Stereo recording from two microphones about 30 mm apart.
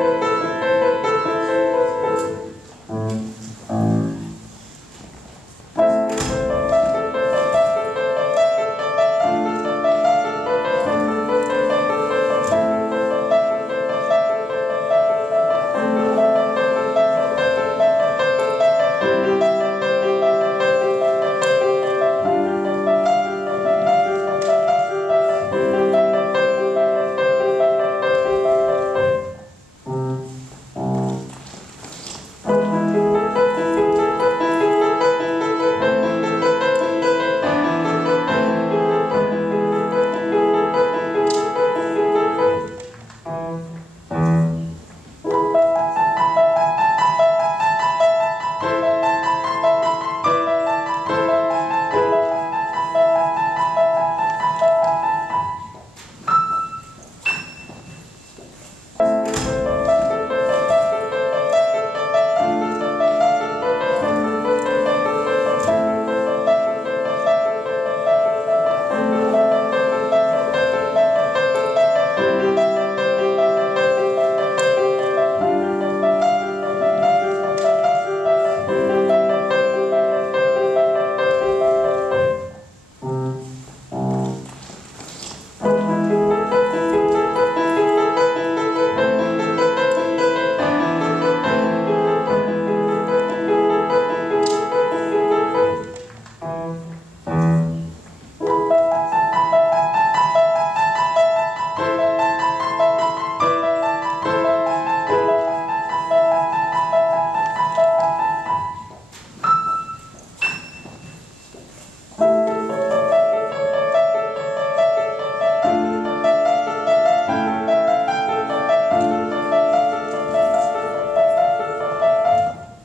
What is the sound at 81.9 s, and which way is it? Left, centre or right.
Music, centre.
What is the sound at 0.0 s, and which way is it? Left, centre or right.
Music, centre.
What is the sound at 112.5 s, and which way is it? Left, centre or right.
Music, centre.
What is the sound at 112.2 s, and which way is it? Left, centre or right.
Music, centre.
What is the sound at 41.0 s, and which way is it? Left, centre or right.
Music, centre.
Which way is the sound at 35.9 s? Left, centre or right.
Centre.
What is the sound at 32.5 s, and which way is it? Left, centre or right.
Music, centre.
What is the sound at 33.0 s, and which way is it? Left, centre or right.
Music, centre.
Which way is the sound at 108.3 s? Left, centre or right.
Right.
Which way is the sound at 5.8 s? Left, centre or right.
Centre.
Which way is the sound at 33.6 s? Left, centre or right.
Centre.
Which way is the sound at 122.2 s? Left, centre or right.
Centre.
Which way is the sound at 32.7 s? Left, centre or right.
Centre.